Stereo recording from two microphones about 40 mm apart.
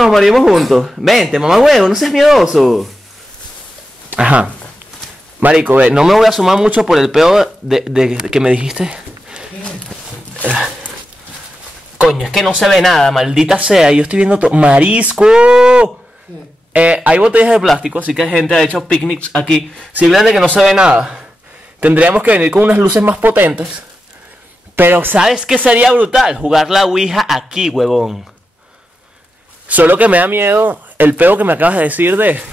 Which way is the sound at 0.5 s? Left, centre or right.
Centre.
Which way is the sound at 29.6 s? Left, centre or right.
Right.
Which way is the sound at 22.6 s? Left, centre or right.
Right.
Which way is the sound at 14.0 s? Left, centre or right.
Right.